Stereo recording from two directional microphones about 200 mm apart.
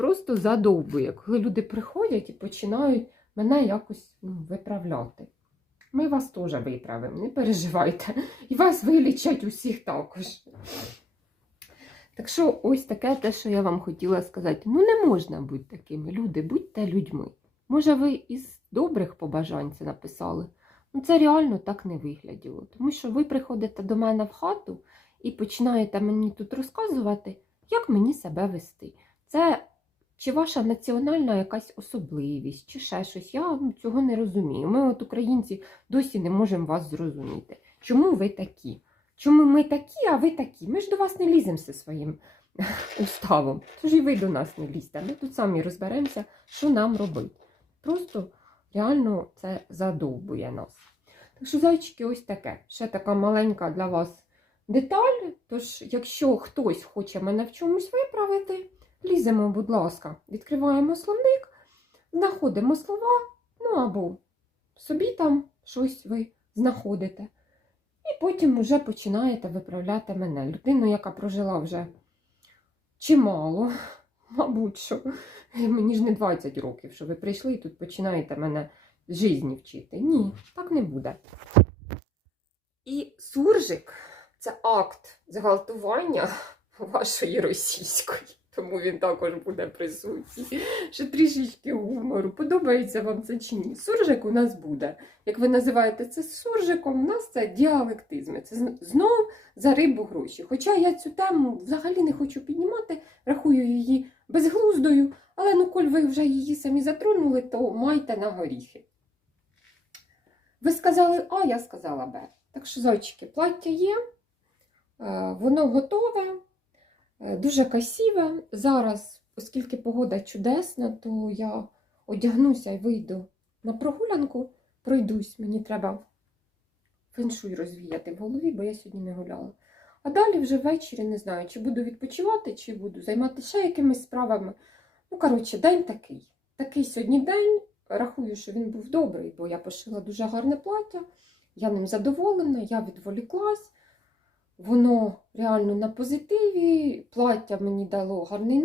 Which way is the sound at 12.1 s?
Centre (ahead or behind).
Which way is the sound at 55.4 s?
15° right (ahead or behind).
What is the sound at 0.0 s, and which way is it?
Speech, centre (ahead or behind).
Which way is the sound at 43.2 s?
15° right (ahead or behind).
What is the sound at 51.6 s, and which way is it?
Speech, 10° right (ahead or behind).